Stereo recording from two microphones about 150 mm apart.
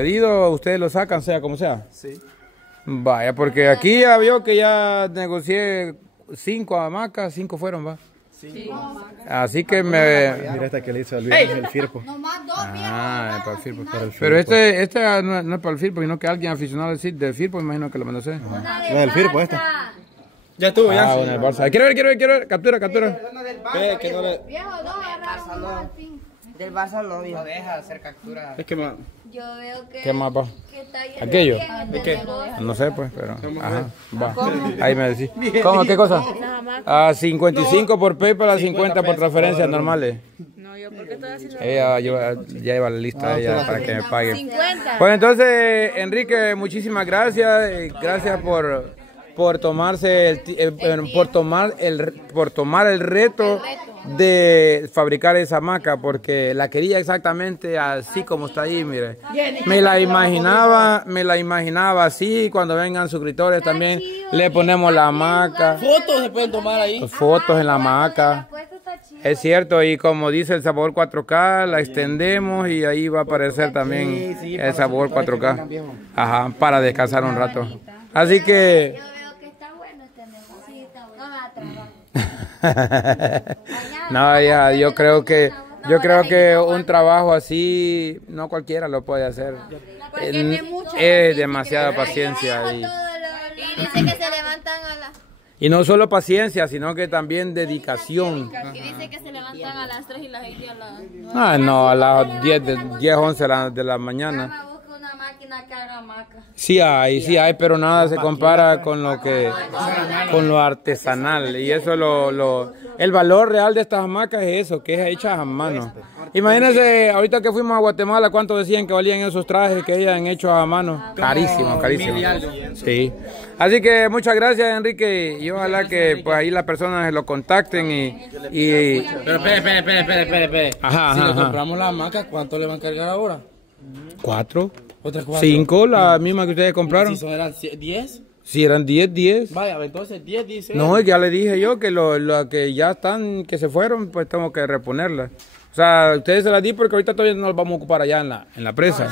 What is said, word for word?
¿Pedido ustedes lo sacan sea como sea? Sí. Vaya, porque aquí ya vio que ya negocié cinco hamacas, cinco fueron, va. Cinco. Así que me... Mira esta que le hizo el viernes el Firpo. Ah, es para el Firpo. Para el Firpo. Pero este, este no, no es para el Firpo, sino que alguien aficionado al del Firpo, imagino que lo mandó a hacer. La del Firpo, esta. Ya estuvo, ya. Ah, una del Barça. Quiero ver, quiero ver, quiero ver. Captura, captura. Ve, que no le... Viejo, no, agarraron al fin. Del Barça no, no deja hacer captura. Es que más... Yo veo que... ¿Qué más va? ¿Aquello? ¿De qué? No sé, pues, pero... Ajá, va. Ahí me decís. ¿Cómo? ¿Qué cosa? A cincuenta y cinco por PayPal, a cincuenta por transferencias normales. No, yo, ¿por qué estoy haciendo? Ella ya lleva la lista ella para que me pague. cincuenta. Pues entonces, Enrique, muchísimas gracias. Gracias por... por tomarse el, eh, por tomar el por tomar el reto de fabricar esa hamaca, porque la quería exactamente así como está ahí, mire. Me la imaginaba, me la imaginaba así. Cuando vengan suscriptores también le ponemos la hamaca. Fotos se pueden tomar ahí. Fotos en la hamaca. Es cierto, y como dice el sabor cuatro K, la extendemos y ahí va a aparecer también el sabor cuatro K. Ajá, para descansar un rato. Así que no, ya, yo creo que yo creo que un trabajo así no cualquiera lo puede hacer. Es, es demasiada paciencia y, y dice que se levantan a las y no solo paciencia, sino que también dedicación. Y dice que se levantan a las tres y las seis a las nueve. Ah, no, a las diez, once de la, de la mañana. Una máquina que haga hamaca. Sí hay, sí hay, pero nada se compara con lo que, con lo artesanal. Y eso lo, lo, el valor real de estas hamacas es eso, que es hecha a mano. Imagínense, ahorita que fuimos a Guatemala, ¿cuánto decían que valían esos trajes que hayan hecho a mano? Carísimo, carísimo. Sí. Así que muchas gracias, Enrique, y ojalá que pues ahí las personas lo contacten y... y... Pero espere, espere, espere, espere, espere, espere. Ajá, si ajá, le compramos las hamacas, ¿cuánto le van a cargar ahora? Cuatro. ¿Otras cuatro? Cinco, la misma que ustedes compraron. ¿Si eran diez? Si eran diez, diez. Vaya, entonces diez, dice. No, ya le dije yo que lo, lo que ya están, que se fueron, pues tengo que reponerlas. O sea, ustedes se las di porque ahorita todavía no las vamos a ocupar allá en la, en la presa.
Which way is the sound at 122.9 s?
90° left.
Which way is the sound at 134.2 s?
50° left (ahead or behind).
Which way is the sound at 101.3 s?
35° left (ahead or behind).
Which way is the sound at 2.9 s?
10° left (ahead or behind).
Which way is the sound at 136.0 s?
35° left (ahead or behind).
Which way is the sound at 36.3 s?
60° right (ahead or behind).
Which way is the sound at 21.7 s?
75° left (ahead or behind).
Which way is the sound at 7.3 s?
5° right (ahead or behind).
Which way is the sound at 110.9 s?
15° left (ahead or behind).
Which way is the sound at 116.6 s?
45° left (ahead or behind).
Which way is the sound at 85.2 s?
20° left (ahead or behind).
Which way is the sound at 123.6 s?
10° left (ahead or behind).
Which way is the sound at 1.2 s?
45° left (ahead or behind).